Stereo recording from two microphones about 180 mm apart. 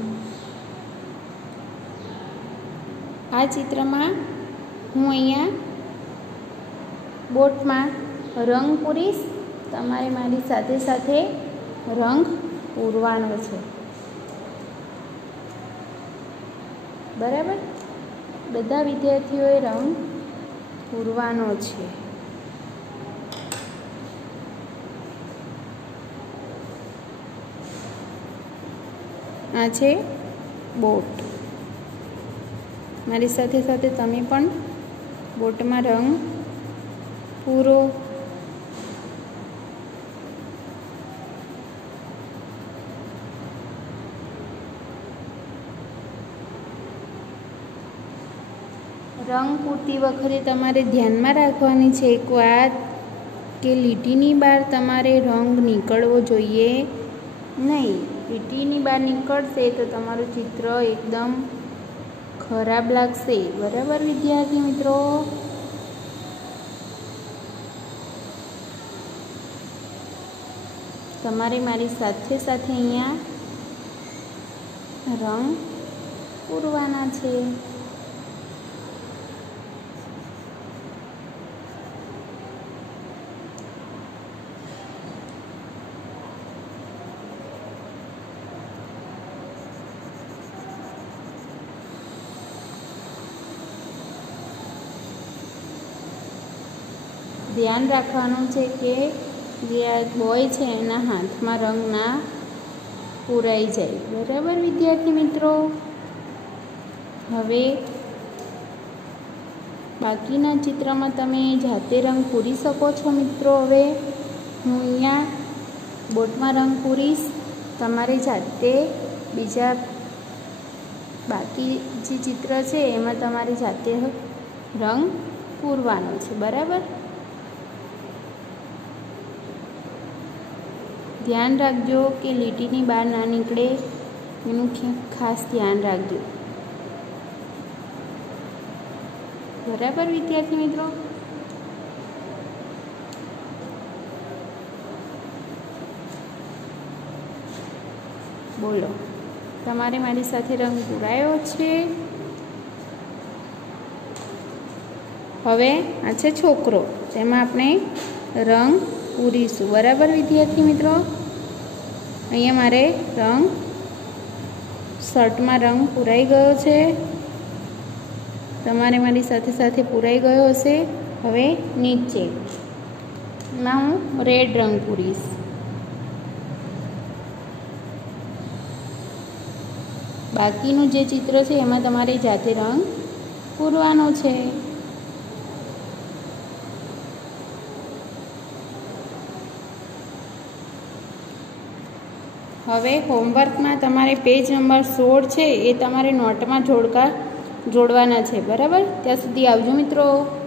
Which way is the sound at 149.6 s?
30° left (ahead or behind).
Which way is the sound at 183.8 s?
25° left (ahead or behind).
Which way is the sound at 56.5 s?
45° left (ahead or behind).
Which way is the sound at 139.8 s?
30° left (ahead or behind).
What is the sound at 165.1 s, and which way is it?
A woman's voice, 55° left (ahead or behind).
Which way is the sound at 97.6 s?
25° left (ahead or behind).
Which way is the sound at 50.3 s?
35° left (ahead or behind).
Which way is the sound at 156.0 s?
50° left (ahead or behind).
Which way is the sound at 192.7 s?
35° left (ahead or behind).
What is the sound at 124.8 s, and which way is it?
A woman's voice, 25° left (ahead or behind).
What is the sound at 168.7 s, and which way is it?
A woman's voice, 50° left (ahead or behind).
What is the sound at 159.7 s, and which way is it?
A woman's voice, 55° left (ahead or behind).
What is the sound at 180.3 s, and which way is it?
A woman's voice, 30° left (ahead or behind).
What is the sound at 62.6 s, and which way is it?
A woman's voice, 20° left (ahead or behind).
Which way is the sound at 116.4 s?
25° left (ahead or behind).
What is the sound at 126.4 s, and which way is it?
A woman's voice, 25° left (ahead or behind).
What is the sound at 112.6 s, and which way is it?
A woman's voice, 25° left (ahead or behind).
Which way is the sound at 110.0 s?
30° left (ahead or behind).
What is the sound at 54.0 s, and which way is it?
A woman's voice, 55° left (ahead or behind).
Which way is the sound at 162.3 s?
55° left (ahead or behind).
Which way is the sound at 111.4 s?
25° left (ahead or behind).